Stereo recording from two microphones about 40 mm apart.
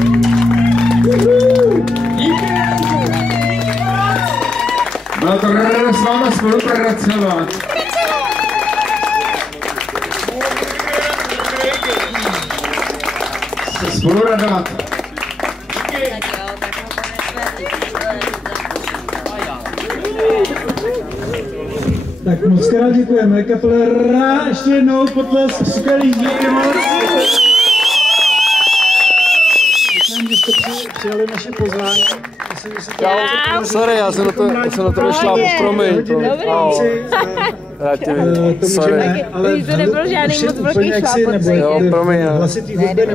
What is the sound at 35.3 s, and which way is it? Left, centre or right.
Speech, left.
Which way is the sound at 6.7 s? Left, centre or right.
Centre.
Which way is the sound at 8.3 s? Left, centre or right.
Centre.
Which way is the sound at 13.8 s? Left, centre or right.
Centre.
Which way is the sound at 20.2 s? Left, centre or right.
Centre.